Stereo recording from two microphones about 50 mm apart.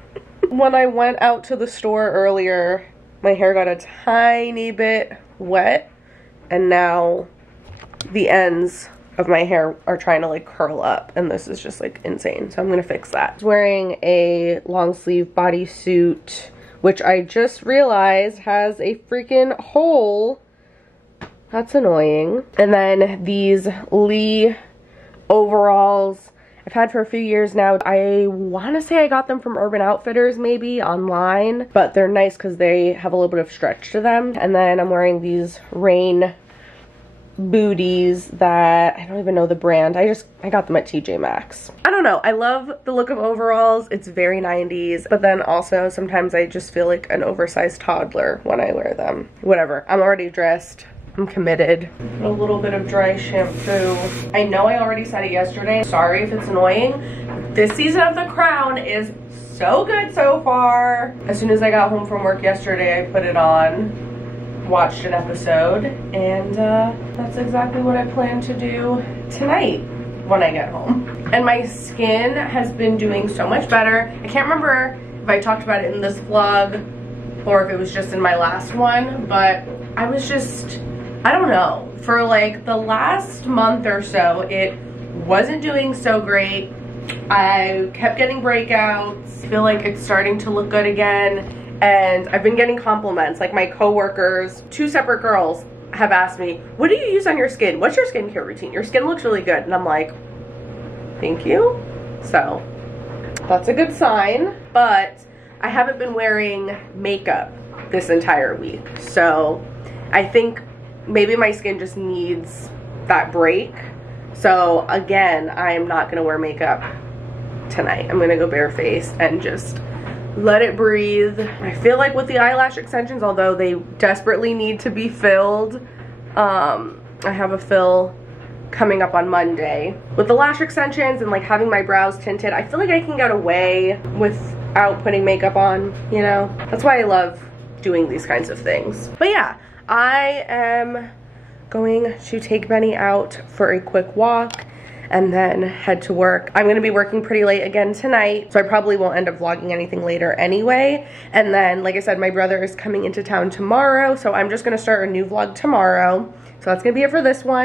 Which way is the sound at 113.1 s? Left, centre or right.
Centre.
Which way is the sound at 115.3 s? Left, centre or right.
Centre.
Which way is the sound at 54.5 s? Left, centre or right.
Right.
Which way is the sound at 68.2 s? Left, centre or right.
Right.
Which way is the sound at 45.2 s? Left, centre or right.
Centre.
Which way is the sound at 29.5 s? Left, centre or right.
Centre.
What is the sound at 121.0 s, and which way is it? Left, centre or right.
Speech, right.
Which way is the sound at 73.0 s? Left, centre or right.
Left.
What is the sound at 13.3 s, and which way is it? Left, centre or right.
Speech, left.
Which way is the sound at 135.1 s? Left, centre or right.
Right.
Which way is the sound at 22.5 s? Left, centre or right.
Left.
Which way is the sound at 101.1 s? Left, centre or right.
Right.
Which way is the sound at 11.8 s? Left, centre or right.
Centre.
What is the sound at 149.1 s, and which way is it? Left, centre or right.
A woman's voice, centre.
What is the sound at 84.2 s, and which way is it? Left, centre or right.
A man's voice, left.